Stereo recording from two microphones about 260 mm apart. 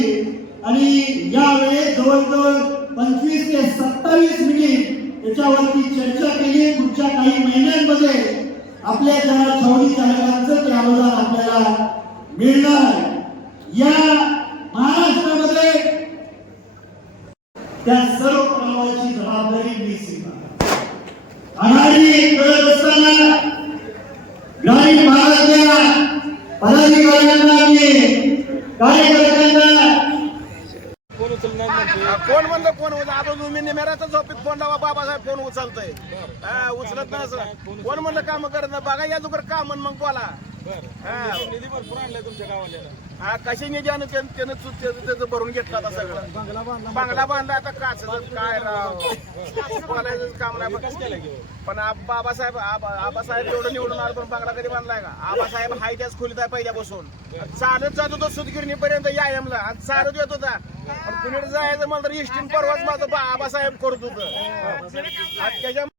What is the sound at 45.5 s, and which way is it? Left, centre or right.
Speech, right.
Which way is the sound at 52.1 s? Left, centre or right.
Centre.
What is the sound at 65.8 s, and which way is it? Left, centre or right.
Speech, centre.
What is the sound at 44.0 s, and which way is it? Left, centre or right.
Speech, right.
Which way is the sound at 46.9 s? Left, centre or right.
Centre.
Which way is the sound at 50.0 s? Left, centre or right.
Centre.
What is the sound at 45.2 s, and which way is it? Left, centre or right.
Speech, centre.